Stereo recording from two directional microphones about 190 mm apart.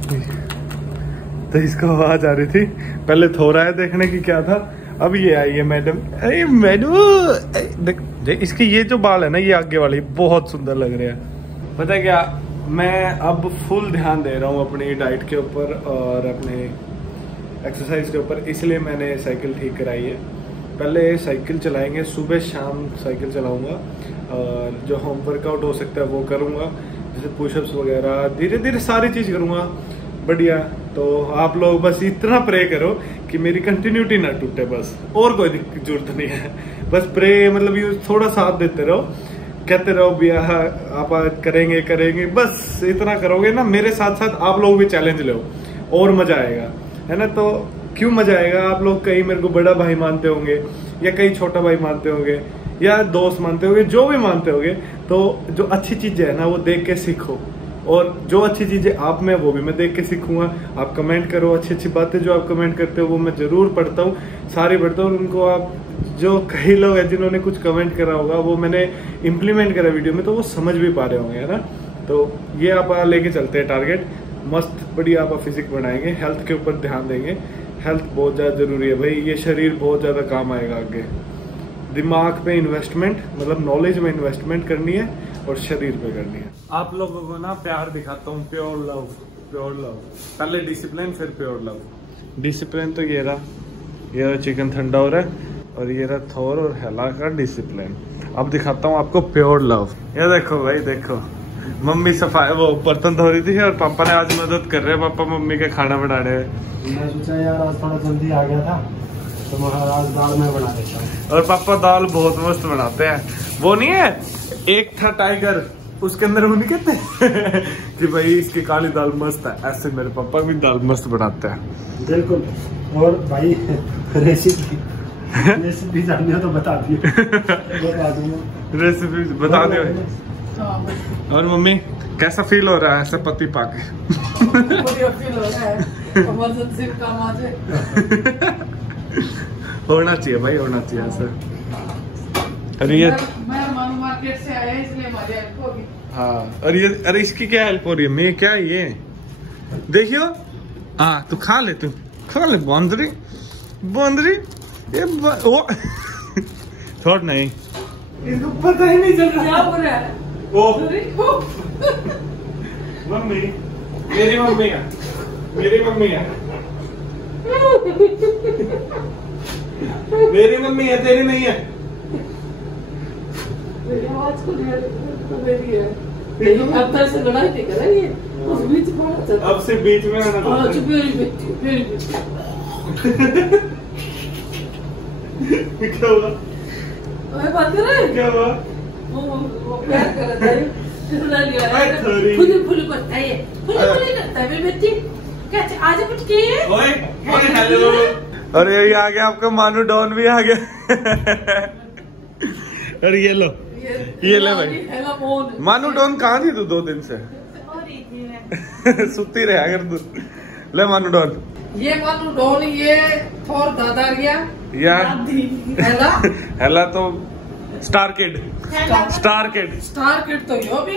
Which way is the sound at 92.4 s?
30° right (ahead or behind).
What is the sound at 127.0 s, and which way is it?
A man's voice, 5° right (ahead or behind).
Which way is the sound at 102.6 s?
35° right (ahead or behind).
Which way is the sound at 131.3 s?
30° right (ahead or behind).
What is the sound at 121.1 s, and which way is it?
A man's voice, 15° right (ahead or behind).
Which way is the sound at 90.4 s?
15° right (ahead or behind).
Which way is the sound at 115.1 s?
20° right (ahead or behind).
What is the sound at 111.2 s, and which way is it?
A man's voice, 10° right (ahead or behind).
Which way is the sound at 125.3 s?
10° right (ahead or behind).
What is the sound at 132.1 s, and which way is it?
A man's voice, 15° right (ahead or behind).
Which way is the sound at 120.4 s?
40° right (ahead or behind).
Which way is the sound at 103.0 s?
15° right (ahead or behind).